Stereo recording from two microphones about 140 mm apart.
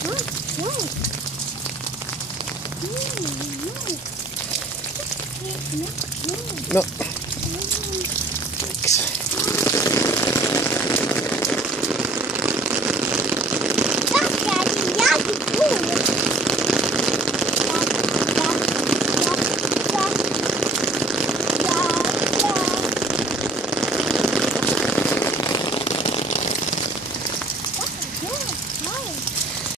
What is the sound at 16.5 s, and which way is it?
Vehicle, centre (ahead or behind).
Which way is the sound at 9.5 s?
20° left (ahead or behind).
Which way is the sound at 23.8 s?
Centre (ahead or behind).